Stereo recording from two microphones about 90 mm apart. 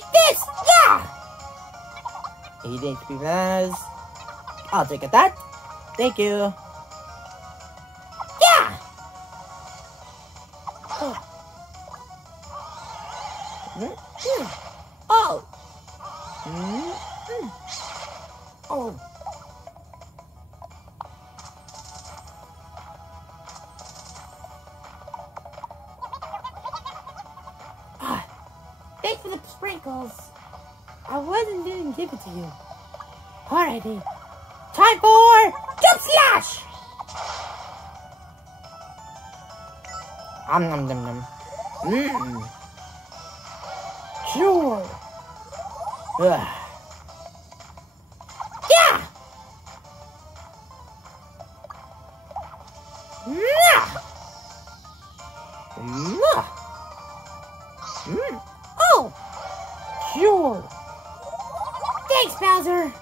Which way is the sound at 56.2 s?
20° right (ahead or behind).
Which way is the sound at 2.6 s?
15° right (ahead or behind).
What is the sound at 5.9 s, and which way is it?
Speech, 15° right (ahead or behind).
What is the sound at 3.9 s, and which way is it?
Music, 5° right (ahead or behind).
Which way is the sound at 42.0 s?
10° right (ahead or behind).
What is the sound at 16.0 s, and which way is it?
Music, 5° right (ahead or behind).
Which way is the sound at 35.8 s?
25° right (ahead or behind).